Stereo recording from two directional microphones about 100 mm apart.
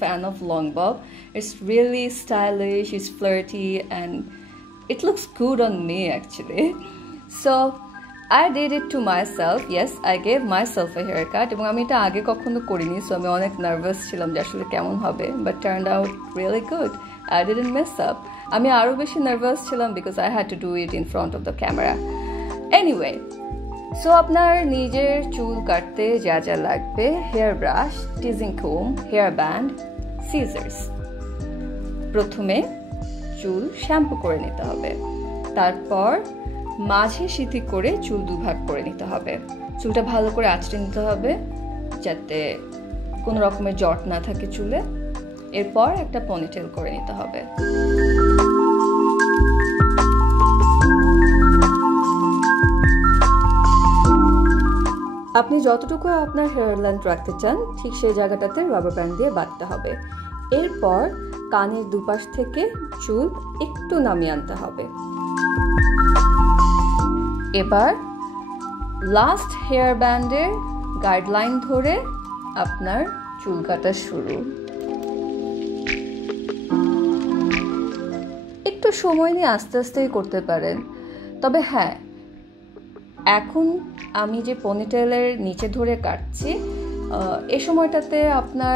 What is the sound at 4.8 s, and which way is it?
Speech, 75° right (ahead or behind).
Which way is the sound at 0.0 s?
90° right.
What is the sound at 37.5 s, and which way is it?
A woman's voice, 90° right.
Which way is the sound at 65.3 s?
Centre (ahead or behind).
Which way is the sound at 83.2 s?
55° right (ahead or behind).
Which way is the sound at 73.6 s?
40° right (ahead or behind).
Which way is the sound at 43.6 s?
90° right.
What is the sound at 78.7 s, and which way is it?
A woman's voice, 30° right (ahead or behind).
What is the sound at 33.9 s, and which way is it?
A woman's voice, 90° right.